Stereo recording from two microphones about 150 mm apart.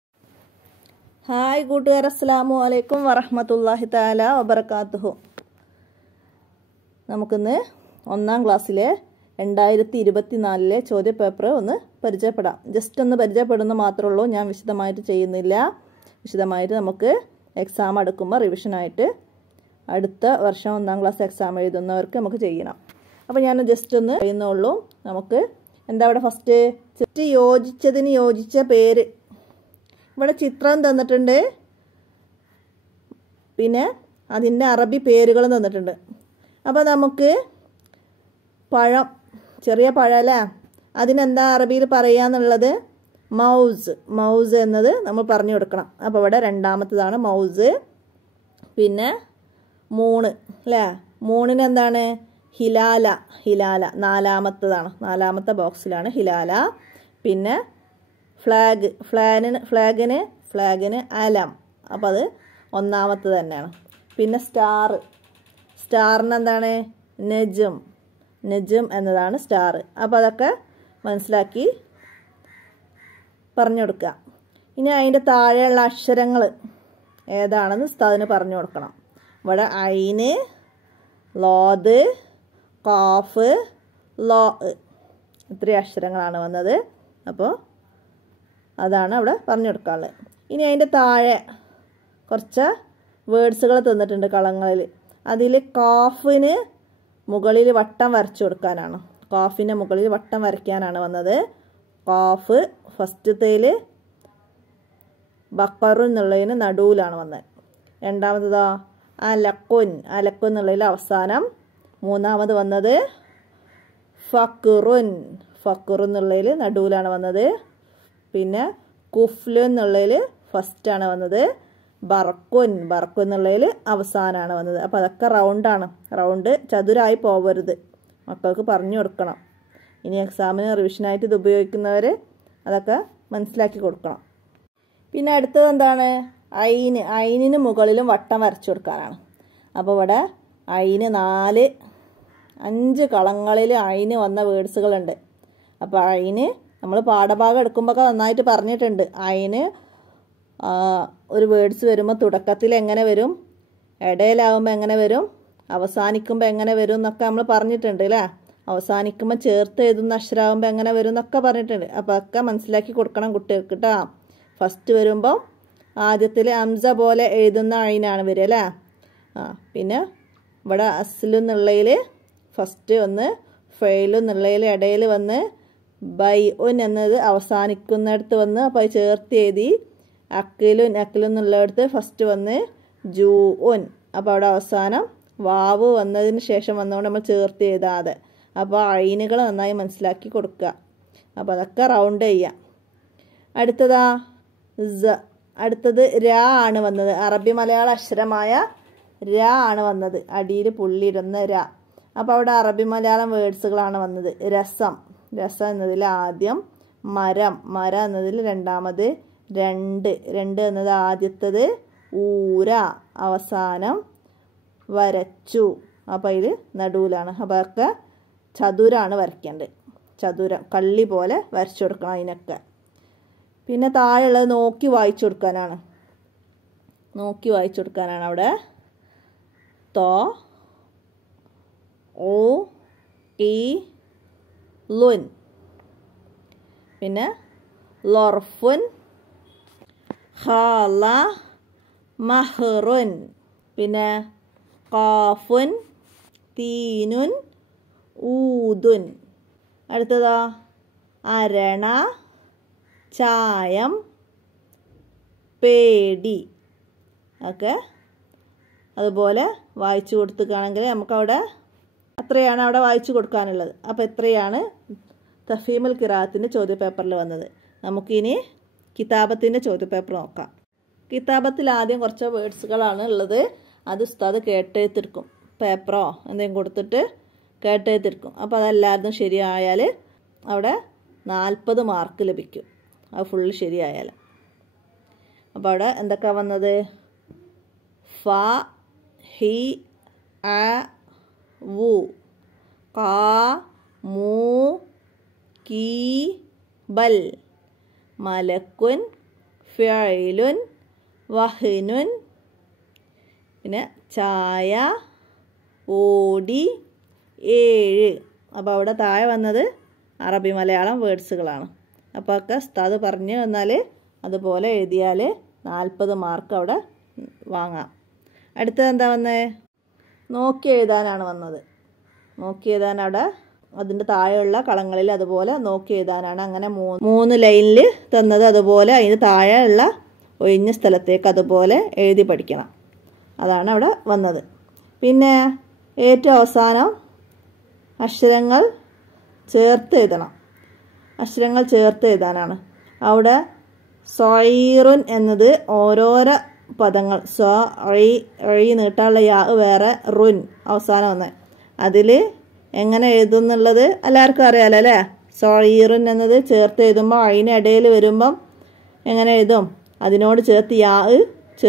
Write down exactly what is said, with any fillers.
Hi കൂട്ടുകാർ, അസ്സലാമു അലൈക്കും വറഹ്മത്തുള്ളാഹി തആല വബറകാതുഹു. നമുക്കിന്ന് ഒന്നാം ക്ലാസ്സിലെ രണ്ടായിരത്തി ഇരുപത്തി നാലിലെ ചോദ്യപേപ്പർ ഒന്ന് പരിചയപ്പെടാം. ജസ്റ്റ് ഒന്ന് പരിചയപ്പെടുന്ന മാത്രമേ ഉള്ളൂ, ഞാൻ വിശദമായിട്ട് ചെയ്യുന്നില്ല. വിശദമായിട്ട് നമുക്ക് എക്സാം അടുക്കുമ്പോൾ റിവിഷനായിട്ട് അടുത്ത വർഷം ഒന്നാം ക്ലാസ് എക്സാം എഴുതുന്നവർക്ക് നമുക്ക് ചെയ്യണം. അപ്പോൾ ഞാൻ ജസ്റ്റ് ഒന്ന് പറയുന്നുള്ളൂ. നമുക്ക് എന്താ ഇവിടെ ഫസ്റ്റ് ചുറ്റി യോജിച്ചതിന് യോജിച്ച പേര്. ഇവിടെ ചിത്രം തന്നിട്ടുണ്ട്, പിന്നെ അതിൻ്റെ അറബി പേരുകൾ തന്നിട്ടുണ്ട്. അപ്പോൾ നമുക്ക് പഴം, ചെറിയ പഴം അല്ലേ, അതിനെന്താ അറബിയിൽ പറയാന്നുള്ളത് മൗസ്. മൗസ് എന്നത് നമ്മൾ പറഞ്ഞു കൊടുക്കണം. അപ്പോൾ ഇവിടെ രണ്ടാമത്തതാണ് മൗസ്. പിന്നെ മൂണ് അല്ലേ, മൂണിന് എന്താണ് ഹിലാല. ഹിലാല നാലാമത്തതാണ്, നാലാമത്തെ ബോക്സിലാണ് ഹിലാല. പിന്നെ ഫ്ലാഗ്, ഫ്ലാഗിന് ഫ്ലാഗിന് ഫ്ലാഗിന് അലം, അപ്പം അത് ഒന്നാമത്തെ തന്നെയാണ്. പിന്നെ സ്റ്റാർ, സ്റ്റാറിന് എന്താണ് നജം. നജം എന്നതാണ് സ്റ്റാർ. അപ്പോൾ അതൊക്കെ മനസ്സിലാക്കി പറഞ്ഞു കൊടുക്കുക. ഇനി അതിൻ്റെ താഴെയുള്ള അക്ഷരങ്ങൾ ഏതാണെന്ന് ഉസ്താദിന് പറഞ്ഞു കൊടുക്കണം. ഇവിടെ ഐന്, ലോദ്, ഖാഫ്, ലോ, ഇത്രയും അക്ഷരങ്ങളാണ് വന്നത്. അപ്പോൾ അതാണ് അവിടെ പറഞ്ഞു കൊടുക്കാനുള്ളത്. ഇനി അതിൻ്റെ താഴെ കുറച്ച് വേർഡ്സുകൾ തന്നിട്ടുണ്ട് കളങ്ങളിൽ. അതിൽ ഖാഫിന് മുകളിൽ വട്ടം വരച്ചു കൊടുക്കാനാണ്. ഖാഫിൻ്റെ മുകളിൽ വട്ടം വരയ്ക്കാനാണ് വന്നത്. ഖാഫ് ഫസ്റ്റത്തേൽ ബക്കറു എന്നുള്ളതിന് നടുവിലാണ് വന്നത്. രണ്ടാമത്തതോ അലക്കുൻ, അലക്കുൻ എന്നുള്ളതിൽ അവസാനം. മൂന്നാമത് വന്നത് ഫക്കുറുൻ, ഫക്കുറു എന്നുള്ളതിൽ നടുവിലാണ് വന്നത്. പിന്നെ കുഫ്ലു എന്നുള്ളതിൽ ഫസ്റ്റാണ് വന്നത്. ബർക്കുൻ, ബർക്കു എന്നുള്ളതിൽ അവസാനമാണ് വന്നത്. അപ്പോൾ അതൊക്കെ റൗണ്ടാണ്. റൗണ്ട് ചതുരായി പോകരുത്, മക്കൾക്ക് പറഞ്ഞു കൊടുക്കണം. ഇനി എക്സാമിന് റിവിഷനായിട്ട് ഇത് ഉപയോഗിക്കുന്നവർ അതൊക്കെ മനസ്സിലാക്കി കൊടുക്കണം. പിന്നെ അടുത്തത് എന്താണ് ഐന്. ഐനിന് മുകളിലും വട്ടം വരച്ചു കൊടുക്കാനാണ്. അപ്പോൾ ഇവിടെ ഐന് നാല് അഞ്ച് കളങ്ങളിൽ ഐന് വന്ന വേർഡ്സുകളുണ്ട്. അപ്പോൾ ഐന് നമ്മൾ പാഠഭാഗം എടുക്കുമ്പോഴൊക്കെ നന്നായിട്ട് പറഞ്ഞിട്ടുണ്ട്. അതിന് ഒരു വേർഡ്സ് വരുമ്പോൾ തുടക്കത്തിൽ എങ്ങനെ വരും, ഇടയിലാവുമ്പോൾ എങ്ങനെ വരും, അവസാനിക്കുമ്പോൾ എങ്ങനെ വരും എന്നൊക്കെ നമ്മൾ പറഞ്ഞിട്ടുണ്ട് അല്ലേ. അവസാനിക്കുമ്പോൾ ചേർത്ത് എഴുതുന്ന അക്ഷരമാകുമ്പോൾ എങ്ങനെ വരും എന്നൊക്കെ പറഞ്ഞിട്ടുണ്ട്. അപ്പോൾ ഒക്കെ മനസ്സിലാക്കി കൊടുക്കണം കുട്ടികൾക്ക് കേട്ടോ. ഫസ്റ്റ് വരുമ്പോൾ ആദ്യത്തിൽ അംസ പോലെ എഴുതുന്ന അയിനാണ് വരിക അല്ലേ. ആ പിന്നെ ഇവിടെ അസ്ലു എന്നുള്ളതിൽ ഫസ്റ്റ് വന്ന്, ഫെയിലു എന്നുള്ളതിൽ ഇടയിൽ വന്ന്, ബൈ ഉൻ എന്നത് അവസാനിക്കുന്നിടത്ത് വന്ന്, അപ്പോൾ അത് ചേർത്ത് എഴുതി. അക്കിലുൻ, അക്കിലു എന്നുള്ളിടത്ത് ഫസ്റ്റ് വന്ന് ജൂ ഉൻ, അപ്പോൾ അവിടെ അവസാനം വാവ് വന്നതിന് ശേഷം വന്നുകൊണ്ട് നമ്മൾ ചേർത്ത് എഴുതാതെ. അപ്പോൾ അയിനുകൾ നന്നായി മനസ്സിലാക്കി കൊടുക്കുക. അപ്പോൾ അതൊക്കെ റൗണ്ട് ചെയ്യാം. അടുത്തതാ സ. അടുത്തത് രാ ആണ് വന്നത്. അറബി മലയാള അക്ഷരമായ രാ ആണ് വന്നത്. അടിയിൽ പുള്ളിയിടുന്ന രാ. അപ്പോൾ അവിടെ അറബി മലയാളം വേർഡ്സുകളാണ് വന്നത്. രസം, രസം എന്നതിൽ ആദ്യം. മരം, മരം എന്നതിൽ രണ്ടാമത്. രണ്ട്, രണ്ട് എന്നത് ആദ്യത്തത്. ഊര അവസാനം. വരച്ചു, അപ്പോൾ ഇത് നടുവിലാണ്. അപ്പോൾ ഒക്കെ ചതുരാണ് വരയ്ക്കേണ്ടത്. ചതുരം കള്ളി പോലെ വരച്ചു കൊടുക്കണം അതിനൊക്കെ. പിന്നെ താഴെയുള്ളത് നോക്കി വായിച്ചു കൊടുക്കാനാണ്. നോക്കി വായിച്ചു കൊടുക്കാനാണ് അവിടെ. തോ ഓ ഈ ലുൻ. പിന്നെ ലൊർഫുൻ ഖാല മഹ്റുൻ. പിന്നെ ഖാഫുൻ തീനുൻ ഊദുൻ. അടുത്തതാ അരണ ചായം പേടി ഒക്കെ അതുപോലെ വായിച്ചു കൊടുക്കുകയാണെങ്കിൽ നമുക്കവിടെ അത്രയാണ് അവിടെ വായിച്ചു കൊടുക്കാനുള്ളത്. അപ്പോൾ എത്രയാണ് തഫീമുൽ ഖിറാഅത്തിൻ്റെ ചോദ്യപേപ്പറിൽ വന്നത്. നമുക്കിനി കിതാബത്തിൻ്റെ ചോദ്യപേപ്പർ നോക്കാം. കിതാബത്തിൽ ആദ്യം കുറച്ച് വേർഡ്സുകളാണ് ഉള്ളത്. അത് ഉസ്താദ് കേട്ടെടുത്തിരിക്കും. പേപ്പറോ എന്തെങ്കിലും കൊടുത്തിട്ട് കേട്ടെടുത്തിരിക്കും. അപ്പോൾ അതെല്ലാവരും ശരിയായാൽ അവിടെ നാൽപ്പത് മാർക്ക് ലഭിക്കും. അത് ഫുള്ള് ശരിയായാൽ. അപ്പോൾ അവിടെ എന്തൊക്കെയാണ് വന്നത്? ഫ ഹി അ വു കാ മൂ കീ ബൽ മലക്കുൻ ഫിഅലുൻ വഹ്നുൻ. പിന്നെ ചായ ഓടി ഏഴ്. അപ്പോൾ അവിടെ താഴെ വന്നത് അറബി മലയാളം വേർഡ്സുകളാണ്. അപ്പോൾ ഒക്കെ ഉസ്താദ് പറഞ്ഞു വന്നാൽ അതുപോലെ എഴുതിയാൽ നാൽപ്പത് മാർക്ക് അവിടെ വാങ്ങാം. അടുത്തത് എന്താ വന്നത്? നോക്കി എഴുതാനാണ് വന്നത്. നോക്കി എഴുതാൻ അവിടെ അതിൻ്റെ താഴെയുള്ള കളങ്ങളിൽ അതുപോലെ നോക്കി എഴുതാനാണ്. അങ്ങനെ മൂന്ന് മൂന്ന് ലൈനിൽ തന്നത് അതുപോലെ അതിന് താഴെയുള്ള ഒഴിഞ്ഞ സ്ഥലത്തേക്ക് അതുപോലെ എഴുതി പഠിക്കണം. അതാണ് അവിടെ വന്നത്. പിന്നെ ഏറ്റവും അവസാനം അക്ഷരങ്ങൾ ചേർത്ത് എഴുതണം. അക്ഷരങ്ങൾ ചേർത്ത് എഴുതാനാണ്. അവിടെ സൊയീറുൻ എന്നത് ഓരോരോ പദങ്ങൾ. സ ഐ നീട്ടാനുള്ള യാ വേറെ, റുൻ അവസാനം വന്ന് അതിൽ എങ്ങനെ എഴുതും എന്നുള്ളത് എല്ലാവർക്കും അറിയാമല്ലോ അല്ലേ. സൊയീറുൻ എന്നത് ചേർത്ത് എഴുതുമ്പോൾ അതിന് ഇടയിൽ വരുമ്പം എങ്ങനെ എഴുതും? അതിനോട് ചേർത്ത് യാ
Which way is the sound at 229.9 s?
35° right (ahead or behind).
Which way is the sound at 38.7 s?
35° right (ahead or behind).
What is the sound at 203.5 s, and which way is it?
A woman's voice, 35° right (ahead or behind).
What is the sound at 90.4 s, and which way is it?
Speech, 35° right (ahead or behind).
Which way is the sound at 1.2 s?
40° right (ahead or behind).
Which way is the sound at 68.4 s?
35° right (ahead or behind).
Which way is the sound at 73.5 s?
35° right (ahead or behind).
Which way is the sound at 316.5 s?
40° right (ahead or behind).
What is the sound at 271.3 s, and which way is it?
A woman's voice, 45° right (ahead or behind).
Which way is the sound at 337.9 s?
45° right (ahead or behind).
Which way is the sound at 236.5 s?
35° right (ahead or behind).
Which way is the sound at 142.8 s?
30° right (ahead or behind).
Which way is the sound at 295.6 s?
40° right (ahead or behind).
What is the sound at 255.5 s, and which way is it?
A woman's voice, 45° right (ahead or behind).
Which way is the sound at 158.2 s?
30° right (ahead or behind).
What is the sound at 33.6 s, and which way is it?
A woman's voice, 35° right (ahead or behind).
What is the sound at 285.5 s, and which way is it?
A woman's voice, 35° right (ahead or behind).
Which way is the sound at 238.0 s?
30° right (ahead or behind).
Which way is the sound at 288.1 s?
35° right (ahead or behind).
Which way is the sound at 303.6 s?
40° right (ahead or behind).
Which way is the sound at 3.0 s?
10° right (ahead or behind).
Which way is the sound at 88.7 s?
40° right (ahead or behind).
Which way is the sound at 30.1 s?
35° right (ahead or behind).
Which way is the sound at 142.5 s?
35° right (ahead or behind).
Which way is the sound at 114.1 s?
35° right (ahead or behind).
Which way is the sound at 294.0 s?
30° right (ahead or behind).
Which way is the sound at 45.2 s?
35° right (ahead or behind).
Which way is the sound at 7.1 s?
25° right (ahead or behind).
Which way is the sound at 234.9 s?
30° right (ahead or behind).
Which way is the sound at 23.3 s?
25° right (ahead or behind).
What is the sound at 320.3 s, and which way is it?
A woman's voice, 30° right (ahead or behind).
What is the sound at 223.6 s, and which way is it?
A woman's voice, 35° right (ahead or behind).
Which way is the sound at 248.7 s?
40° right (ahead or behind).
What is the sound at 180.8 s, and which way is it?
Speech, 30° right (ahead or behind).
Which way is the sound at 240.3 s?
40° right (ahead or behind).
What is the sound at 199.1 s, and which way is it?
Speech, 35° right (ahead or behind).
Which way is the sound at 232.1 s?
35° right (ahead or behind).